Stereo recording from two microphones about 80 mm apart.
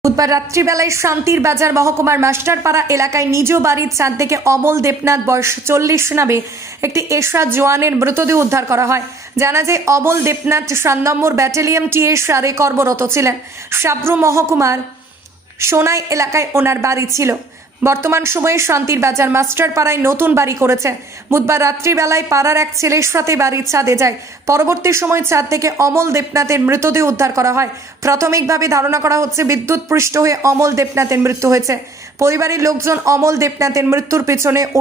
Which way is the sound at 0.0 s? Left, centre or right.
Right.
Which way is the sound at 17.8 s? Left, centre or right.
Right.